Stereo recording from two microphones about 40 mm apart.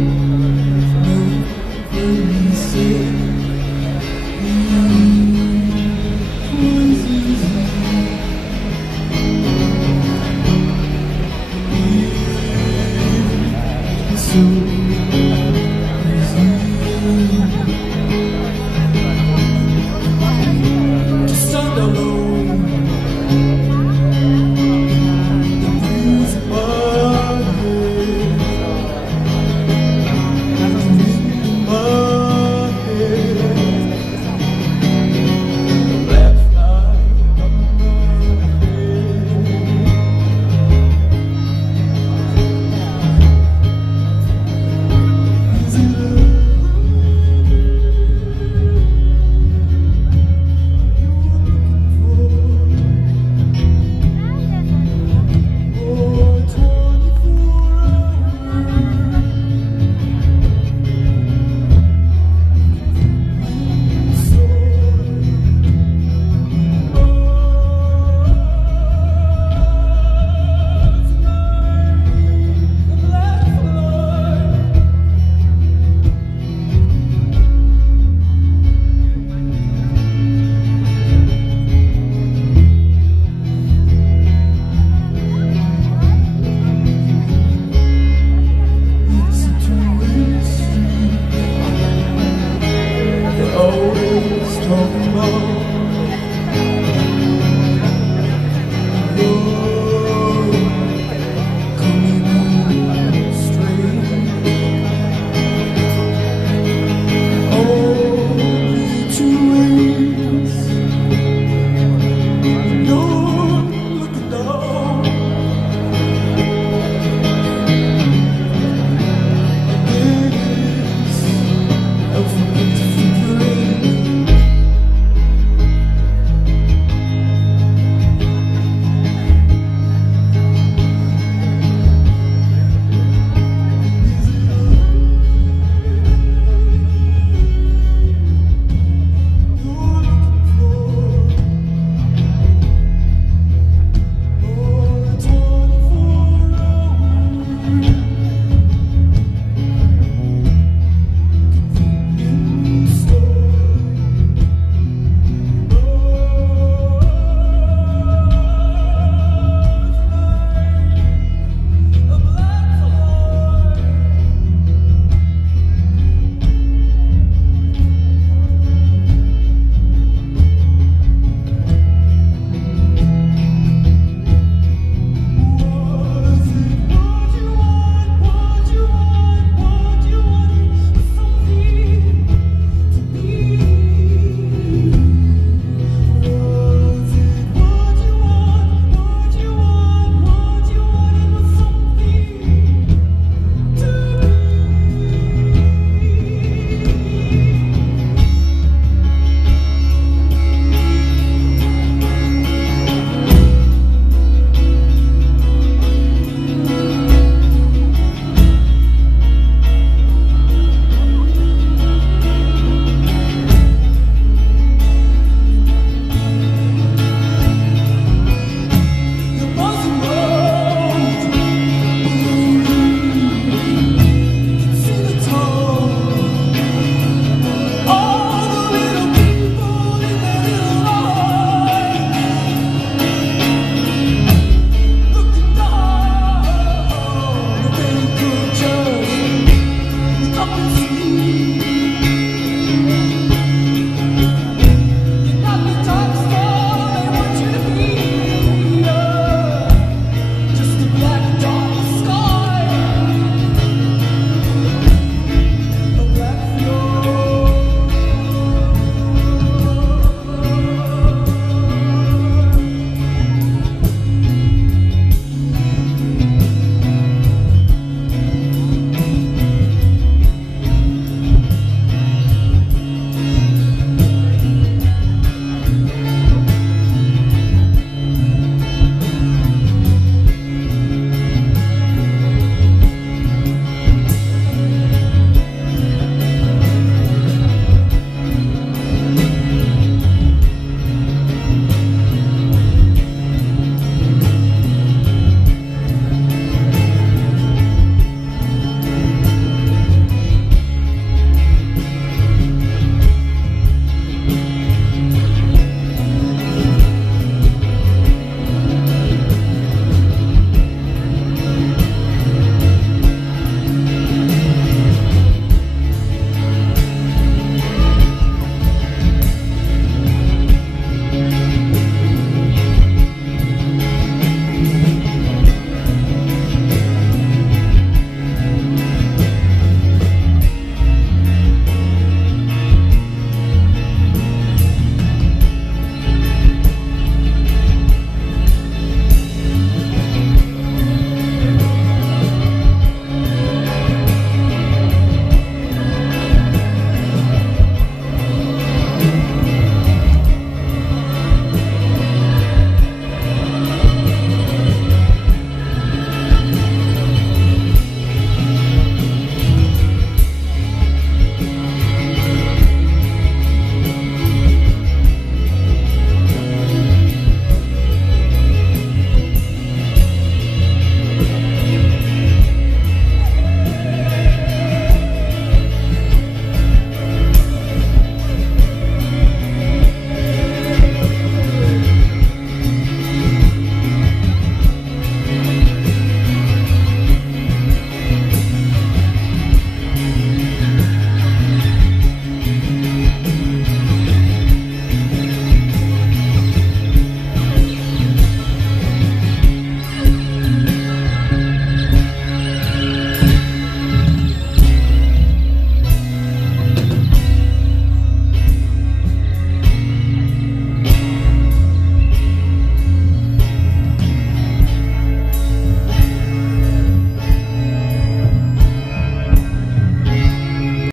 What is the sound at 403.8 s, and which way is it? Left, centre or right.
Music, centre.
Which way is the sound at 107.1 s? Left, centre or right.
Left.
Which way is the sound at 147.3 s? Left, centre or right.
Centre.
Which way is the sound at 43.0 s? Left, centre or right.
Left.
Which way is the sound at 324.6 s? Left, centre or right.
Centre.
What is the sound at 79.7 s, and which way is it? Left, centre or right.
Music, centre.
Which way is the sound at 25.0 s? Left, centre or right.
Left.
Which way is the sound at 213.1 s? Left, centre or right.
Centre.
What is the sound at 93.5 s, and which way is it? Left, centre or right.
Music, centre.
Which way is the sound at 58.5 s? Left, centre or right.
Left.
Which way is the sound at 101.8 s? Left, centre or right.
Left.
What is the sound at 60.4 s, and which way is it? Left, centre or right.
Music, centre.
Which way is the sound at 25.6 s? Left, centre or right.
Centre.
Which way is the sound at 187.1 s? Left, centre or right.
Centre.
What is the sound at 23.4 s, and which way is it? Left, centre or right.
Music, centre.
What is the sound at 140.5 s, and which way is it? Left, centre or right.
Music, centre.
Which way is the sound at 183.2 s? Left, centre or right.
Centre.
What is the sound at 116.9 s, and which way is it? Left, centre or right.
Music, centre.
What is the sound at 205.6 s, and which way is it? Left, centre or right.
Music, centre.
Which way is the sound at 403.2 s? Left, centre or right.
Centre.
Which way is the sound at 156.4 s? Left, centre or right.
Centre.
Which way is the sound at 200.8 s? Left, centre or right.
Centre.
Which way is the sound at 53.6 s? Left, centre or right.
Centre.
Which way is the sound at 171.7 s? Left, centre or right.
Centre.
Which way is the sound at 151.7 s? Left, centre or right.
Centre.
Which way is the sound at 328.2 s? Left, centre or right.
Centre.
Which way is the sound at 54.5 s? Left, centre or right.
Left.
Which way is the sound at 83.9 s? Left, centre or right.
Centre.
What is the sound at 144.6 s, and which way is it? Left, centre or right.
Music, centre.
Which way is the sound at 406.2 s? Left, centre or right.
Centre.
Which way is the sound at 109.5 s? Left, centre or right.
Left.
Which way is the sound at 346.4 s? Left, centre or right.
Centre.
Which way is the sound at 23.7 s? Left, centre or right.
Left.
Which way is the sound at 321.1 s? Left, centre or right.
Centre.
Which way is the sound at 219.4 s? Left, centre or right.
Centre.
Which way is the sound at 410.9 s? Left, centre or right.
Centre.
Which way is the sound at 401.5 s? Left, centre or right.
Centre.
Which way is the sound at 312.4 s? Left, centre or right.
Centre.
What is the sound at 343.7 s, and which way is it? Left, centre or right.
Music, centre.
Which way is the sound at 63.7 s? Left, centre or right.
Centre.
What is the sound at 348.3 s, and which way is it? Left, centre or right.
Music, centre.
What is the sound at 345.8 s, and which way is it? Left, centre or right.
Music, centre.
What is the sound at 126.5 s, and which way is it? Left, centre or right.
Music, centre.